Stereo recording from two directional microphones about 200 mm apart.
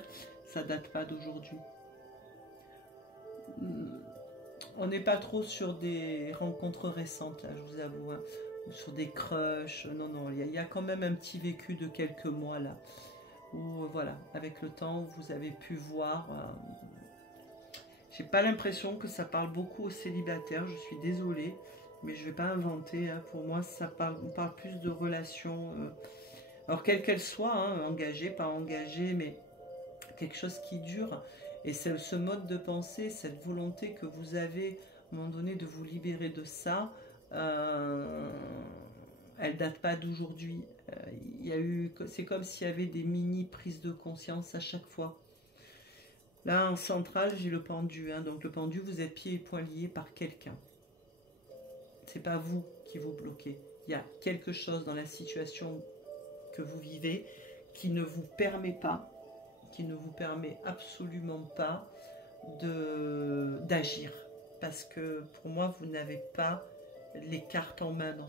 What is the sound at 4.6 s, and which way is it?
Speech, 55° left (ahead or behind).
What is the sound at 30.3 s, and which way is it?
Speech, 55° left (ahead or behind).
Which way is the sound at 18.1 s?
50° left (ahead or behind).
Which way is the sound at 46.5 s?
55° left (ahead or behind).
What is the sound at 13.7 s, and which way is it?
Speech, 55° left (ahead or behind).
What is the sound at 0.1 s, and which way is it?
Speech, 50° left (ahead or behind).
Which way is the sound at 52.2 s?
55° left (ahead or behind).